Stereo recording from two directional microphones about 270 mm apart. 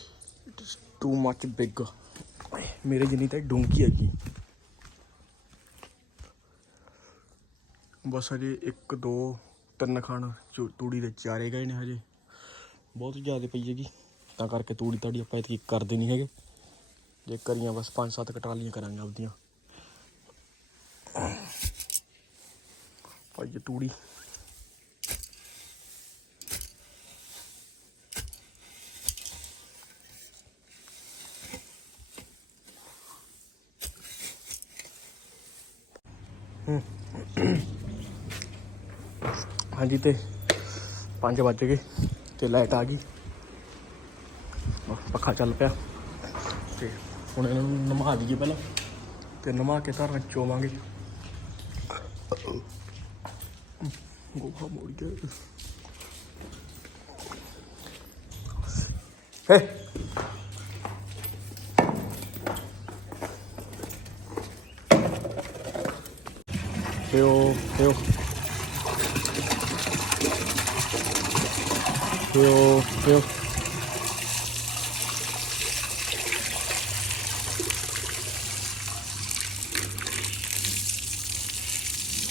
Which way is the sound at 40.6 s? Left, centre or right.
Centre.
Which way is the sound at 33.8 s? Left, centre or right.
Right.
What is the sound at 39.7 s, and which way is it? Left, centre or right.
Speech, centre.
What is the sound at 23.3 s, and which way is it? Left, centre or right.
Zipper, centre.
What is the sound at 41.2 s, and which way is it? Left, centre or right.
A man's voice, centre.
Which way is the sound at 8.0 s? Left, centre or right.
Centre.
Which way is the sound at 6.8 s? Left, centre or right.
Centre.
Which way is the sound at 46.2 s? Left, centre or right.
Centre.